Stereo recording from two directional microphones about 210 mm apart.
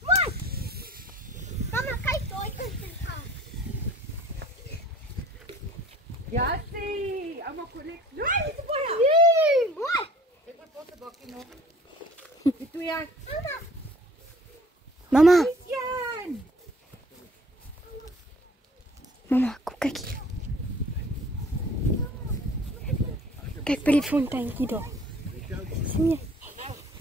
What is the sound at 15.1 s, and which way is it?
Speech, centre (ahead or behind).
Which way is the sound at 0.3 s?
45° right (ahead or behind).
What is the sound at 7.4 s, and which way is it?
Speech, 45° right (ahead or behind).